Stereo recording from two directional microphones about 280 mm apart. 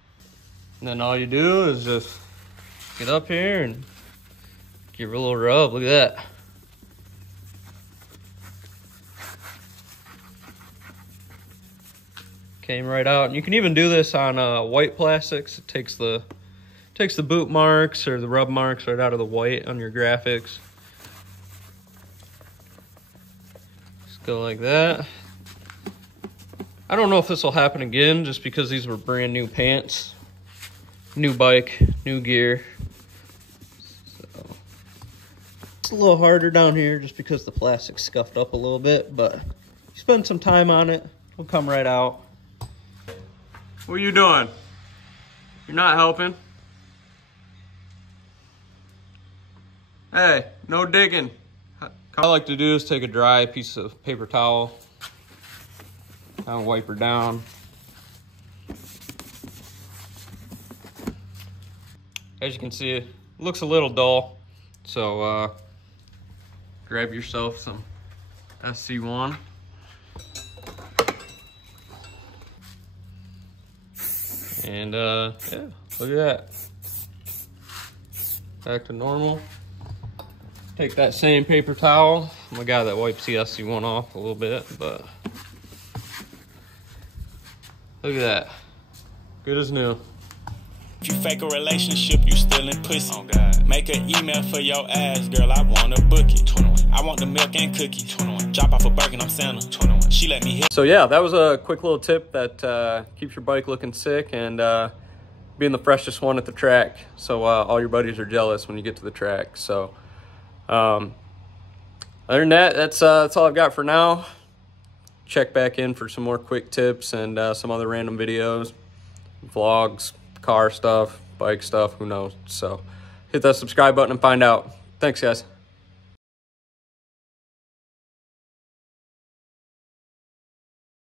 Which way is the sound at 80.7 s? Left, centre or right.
Right.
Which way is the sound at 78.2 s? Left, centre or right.
Centre.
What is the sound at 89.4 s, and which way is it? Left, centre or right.
Speech, centre.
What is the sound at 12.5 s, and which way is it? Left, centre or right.
Speech, centre.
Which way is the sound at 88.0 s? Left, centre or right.
Centre.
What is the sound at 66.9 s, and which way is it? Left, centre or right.
Speech, centre.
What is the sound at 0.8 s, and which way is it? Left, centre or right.
Speech, centre.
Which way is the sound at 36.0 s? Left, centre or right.
Centre.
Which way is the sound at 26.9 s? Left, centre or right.
Centre.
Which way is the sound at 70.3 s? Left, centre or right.
Centre.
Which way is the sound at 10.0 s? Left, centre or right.
Centre.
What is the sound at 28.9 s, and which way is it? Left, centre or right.
Speech, centre.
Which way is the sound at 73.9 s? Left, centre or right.
Centre.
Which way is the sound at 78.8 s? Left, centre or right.
Centre.